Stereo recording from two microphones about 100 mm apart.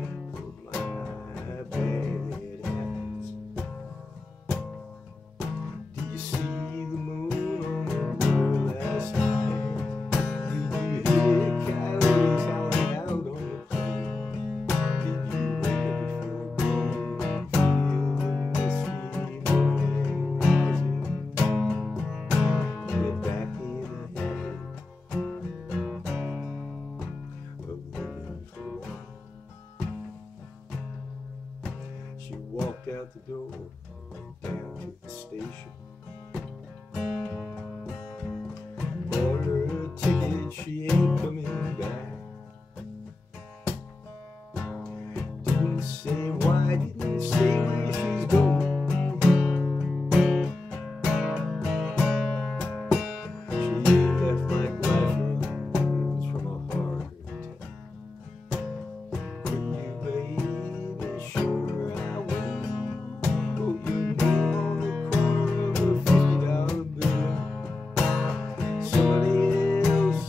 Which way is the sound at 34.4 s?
15° left (ahead or behind).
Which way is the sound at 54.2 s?
20° left (ahead or behind).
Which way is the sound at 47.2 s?
10° left (ahead or behind).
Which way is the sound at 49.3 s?
5° right (ahead or behind).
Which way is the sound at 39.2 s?
20° left (ahead or behind).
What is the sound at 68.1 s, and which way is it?
Music, 5° right (ahead or behind).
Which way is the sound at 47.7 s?
20° left (ahead or behind).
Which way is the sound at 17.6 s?
15° left (ahead or behind).